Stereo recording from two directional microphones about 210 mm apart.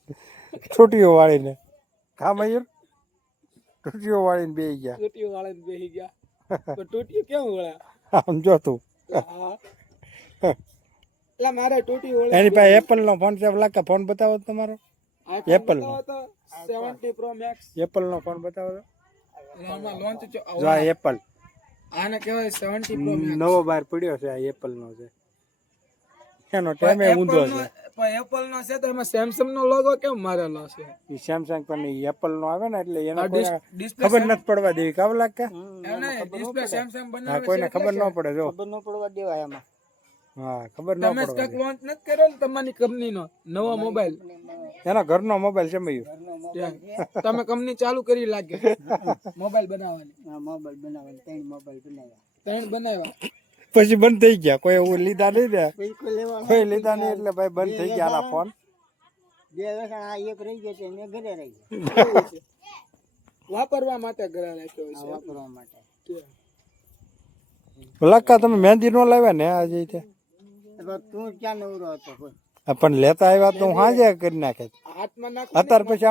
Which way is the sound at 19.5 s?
45° left (ahead or behind).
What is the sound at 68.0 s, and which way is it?
A man's voice, centre (ahead or behind).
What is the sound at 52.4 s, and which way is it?
Speech, 35° left (ahead or behind).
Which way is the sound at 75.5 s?
10° right (ahead or behind).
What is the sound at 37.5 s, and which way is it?
Speech, 10° right (ahead or behind).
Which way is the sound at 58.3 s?
20° right (ahead or behind).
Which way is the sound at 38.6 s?
25° right (ahead or behind).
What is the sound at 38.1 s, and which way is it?
Speech, 10° right (ahead or behind).